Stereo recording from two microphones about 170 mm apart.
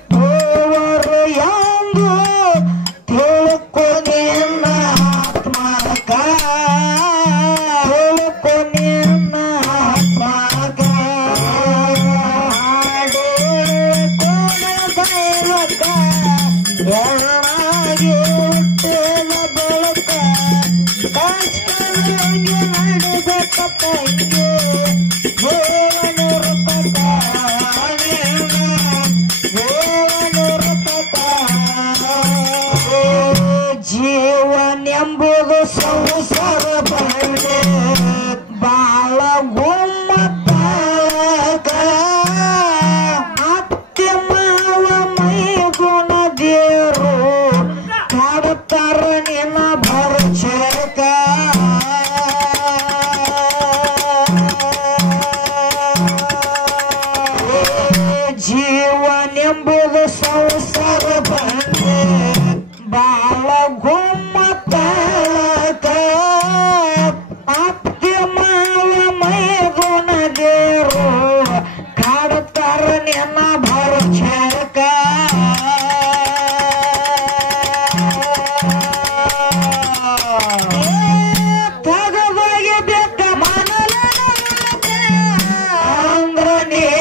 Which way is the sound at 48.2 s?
45° left (ahead or behind).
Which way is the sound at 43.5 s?
45° left (ahead or behind).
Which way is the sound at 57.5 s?
45° left (ahead or behind).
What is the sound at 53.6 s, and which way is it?
Music, 50° left (ahead or behind).